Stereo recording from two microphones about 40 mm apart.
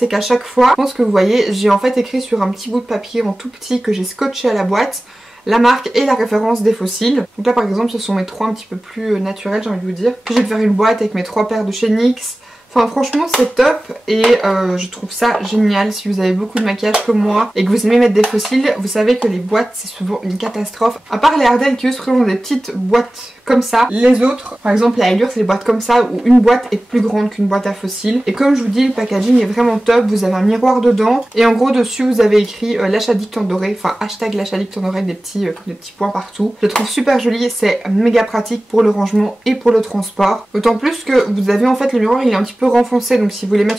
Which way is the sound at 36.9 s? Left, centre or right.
Centre.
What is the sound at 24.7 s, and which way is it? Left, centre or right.
Speech, centre.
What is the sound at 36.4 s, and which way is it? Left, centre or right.
Speech, centre.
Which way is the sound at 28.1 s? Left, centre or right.
Centre.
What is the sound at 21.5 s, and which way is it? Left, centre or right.
Speech, centre.